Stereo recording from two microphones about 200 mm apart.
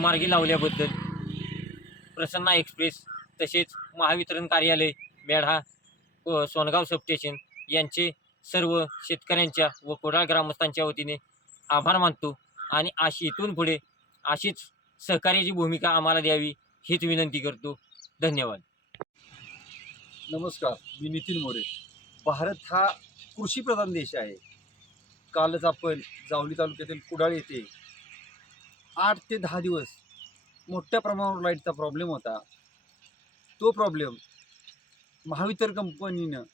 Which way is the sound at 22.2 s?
10° left (ahead or behind).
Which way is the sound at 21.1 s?
35° left (ahead or behind).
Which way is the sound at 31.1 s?
10° left (ahead or behind).